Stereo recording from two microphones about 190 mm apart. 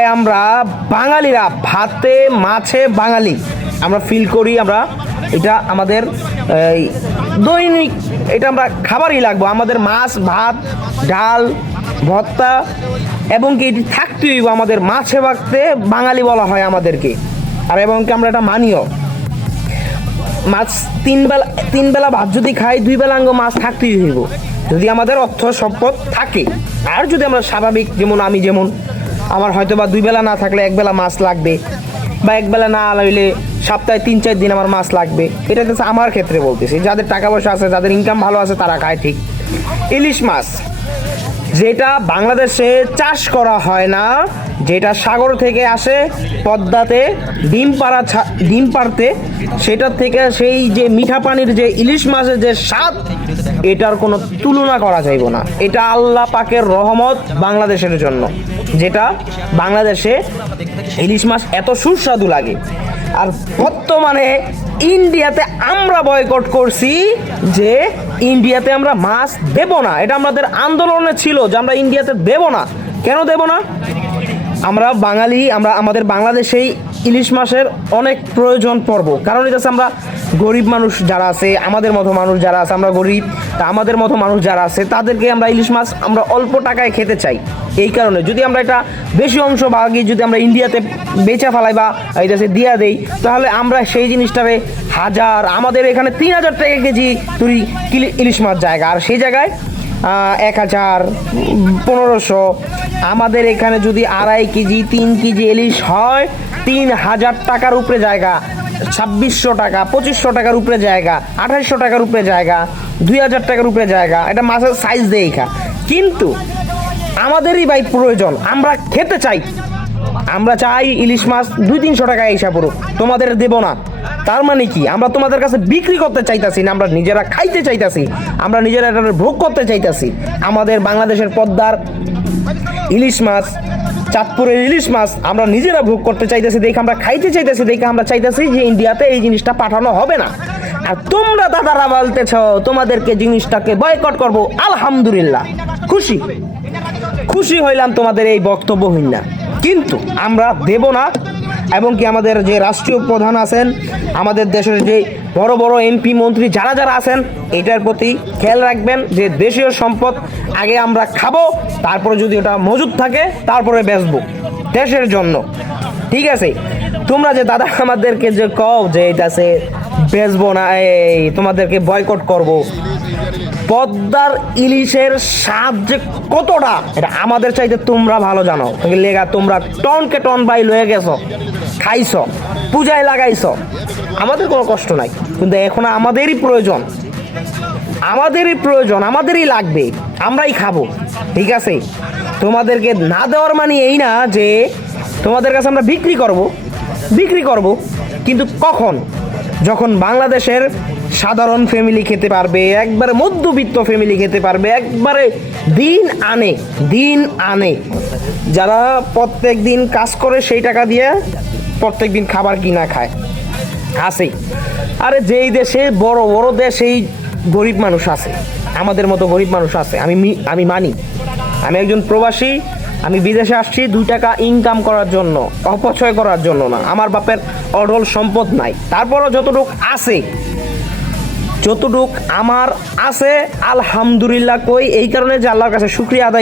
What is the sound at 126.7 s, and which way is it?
Speech, centre (ahead or behind).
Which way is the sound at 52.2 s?
60° left (ahead or behind).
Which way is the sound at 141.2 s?
15° left (ahead or behind).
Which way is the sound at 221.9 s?
15° left (ahead or behind).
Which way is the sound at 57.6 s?
5° left (ahead or behind).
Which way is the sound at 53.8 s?
15° left (ahead or behind).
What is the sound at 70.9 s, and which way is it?
Speech, 10° left (ahead or behind).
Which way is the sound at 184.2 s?
Centre (ahead or behind).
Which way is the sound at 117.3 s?
15° left (ahead or behind).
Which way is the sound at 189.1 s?
10° left (ahead or behind).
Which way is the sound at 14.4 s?
15° left (ahead or behind).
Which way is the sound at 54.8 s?
5° left (ahead or behind).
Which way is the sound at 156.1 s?
20° left (ahead or behind).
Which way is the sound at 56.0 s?
20° left (ahead or behind).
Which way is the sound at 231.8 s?
20° left (ahead or behind).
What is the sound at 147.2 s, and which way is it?
A man's voice, 10° left (ahead or behind).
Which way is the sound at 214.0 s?
5° left (ahead or behind).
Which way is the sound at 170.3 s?
15° left (ahead or behind).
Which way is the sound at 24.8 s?
10° left (ahead or behind).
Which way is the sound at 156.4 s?
5° left (ahead or behind).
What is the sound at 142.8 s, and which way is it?
A man's voice, 10° left (ahead or behind).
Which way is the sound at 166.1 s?
10° left (ahead or behind).